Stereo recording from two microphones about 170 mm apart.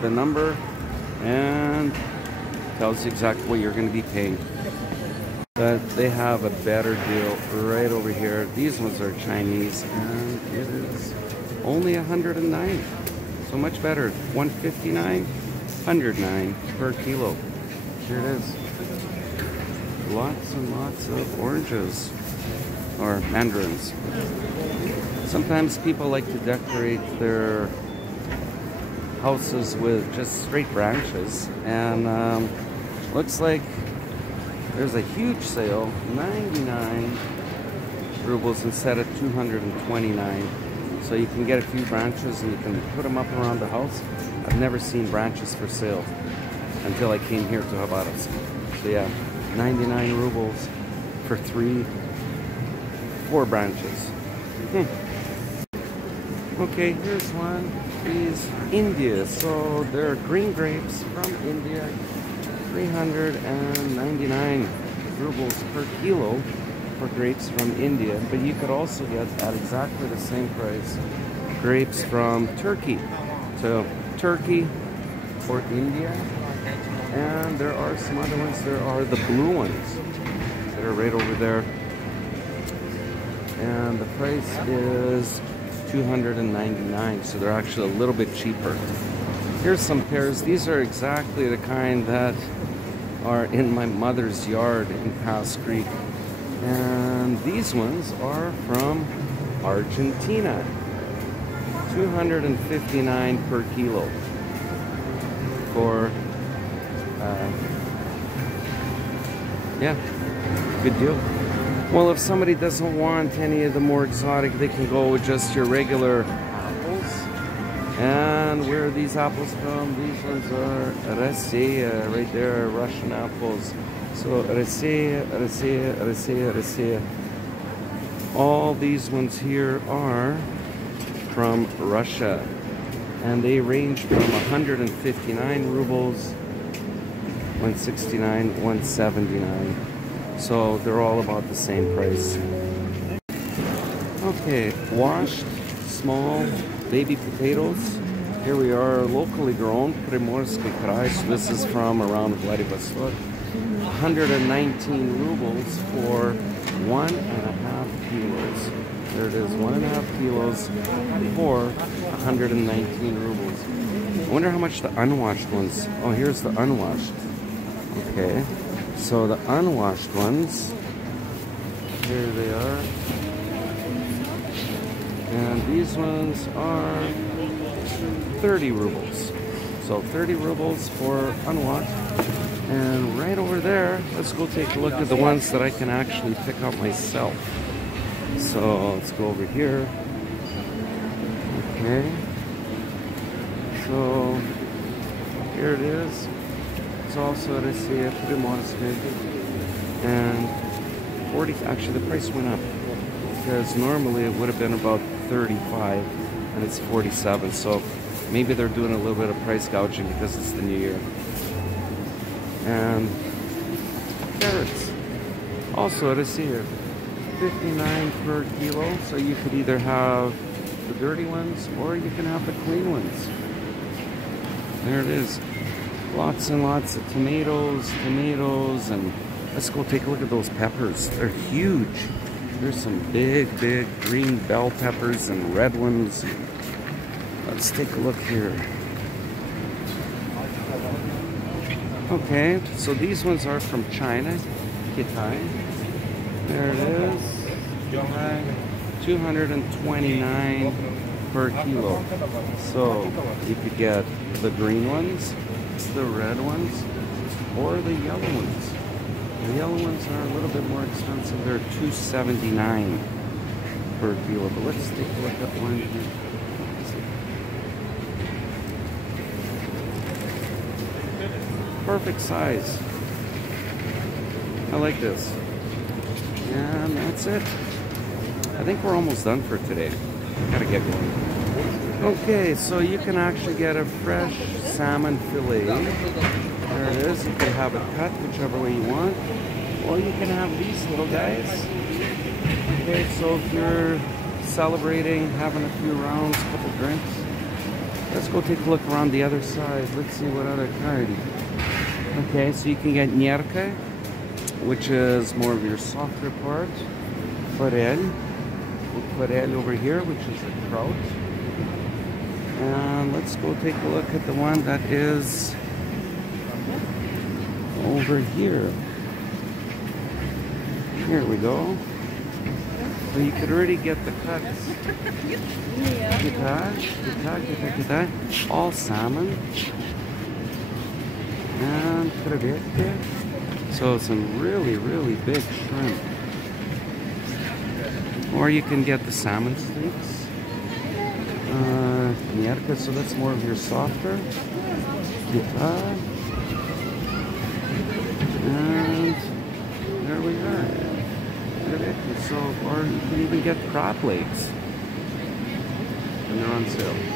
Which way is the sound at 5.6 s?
5° right (ahead or behind).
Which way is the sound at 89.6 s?
5° right (ahead or behind).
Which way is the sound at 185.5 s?
10° right (ahead or behind).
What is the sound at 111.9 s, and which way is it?
Speech, 5° left (ahead or behind).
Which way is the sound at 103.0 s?
5° right (ahead or behind).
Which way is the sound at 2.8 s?
5° right (ahead or behind).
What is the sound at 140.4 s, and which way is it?
Speech, 5° left (ahead or behind).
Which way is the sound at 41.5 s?
10° right (ahead or behind).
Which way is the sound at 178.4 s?
5° right (ahead or behind).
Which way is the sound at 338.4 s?
Centre (ahead or behind).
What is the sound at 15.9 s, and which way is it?
Speech, 5° right (ahead or behind).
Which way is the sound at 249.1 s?
5° right (ahead or behind).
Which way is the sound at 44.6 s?
10° right (ahead or behind).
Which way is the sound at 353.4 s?
15° right (ahead or behind).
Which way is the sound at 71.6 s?
10° right (ahead or behind).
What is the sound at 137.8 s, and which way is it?
Speech, 10° left (ahead or behind).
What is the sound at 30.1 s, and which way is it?
Speech, 5° right (ahead or behind).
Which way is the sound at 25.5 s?
5° right (ahead or behind).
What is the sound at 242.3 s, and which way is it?
Speech, 10° left (ahead or behind).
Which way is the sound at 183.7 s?
10° right (ahead or behind).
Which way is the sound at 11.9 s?
10° right (ahead or behind).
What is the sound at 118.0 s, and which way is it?
Music, 10° right (ahead or behind).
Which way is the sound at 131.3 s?
10° right (ahead or behind).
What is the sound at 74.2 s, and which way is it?
Speech, 10° right (ahead or behind).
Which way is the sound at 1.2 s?
5° right (ahead or behind).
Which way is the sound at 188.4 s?
5° left (ahead or behind).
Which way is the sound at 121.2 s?
15° right (ahead or behind).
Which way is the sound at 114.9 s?
Centre (ahead or behind).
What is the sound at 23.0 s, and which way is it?
Speech, centre (ahead or behind).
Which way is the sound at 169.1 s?
20° left (ahead or behind).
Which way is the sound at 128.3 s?
5° right (ahead or behind).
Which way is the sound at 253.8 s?
15° right (ahead or behind).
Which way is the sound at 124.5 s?
5° left (ahead or behind).